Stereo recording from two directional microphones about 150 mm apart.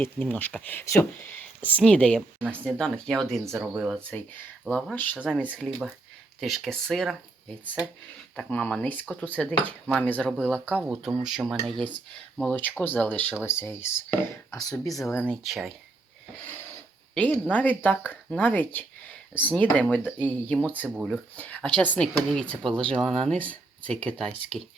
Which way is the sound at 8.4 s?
5° left (ahead or behind).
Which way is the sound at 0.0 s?
10° left (ahead or behind).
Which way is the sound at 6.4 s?
Centre (ahead or behind).